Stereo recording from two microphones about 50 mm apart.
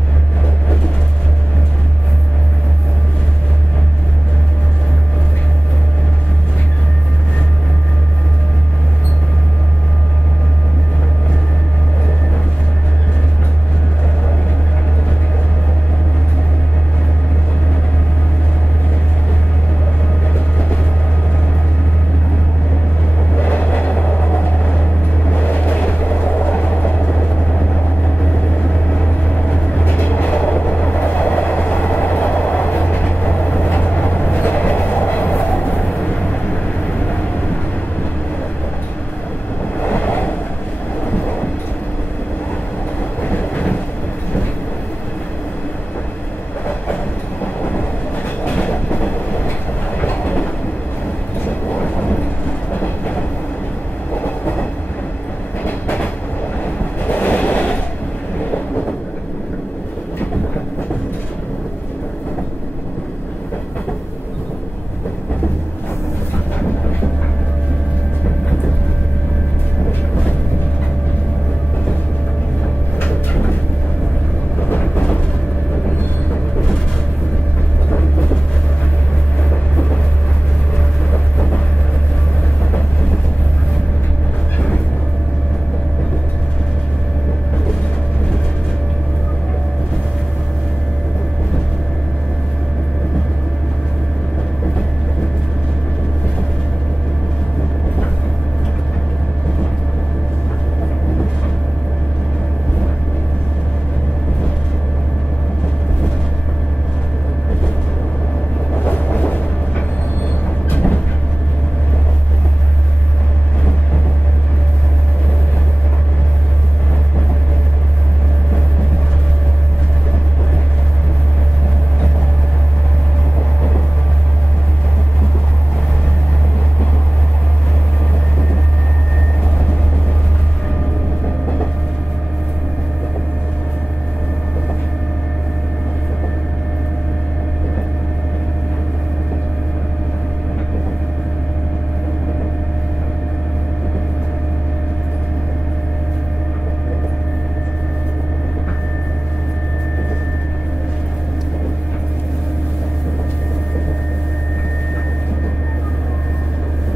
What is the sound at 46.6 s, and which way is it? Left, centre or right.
Train, left.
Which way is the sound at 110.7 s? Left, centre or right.
Left.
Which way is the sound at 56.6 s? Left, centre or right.
Left.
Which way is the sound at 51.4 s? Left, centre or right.
Left.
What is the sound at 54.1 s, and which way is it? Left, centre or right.
Train, left.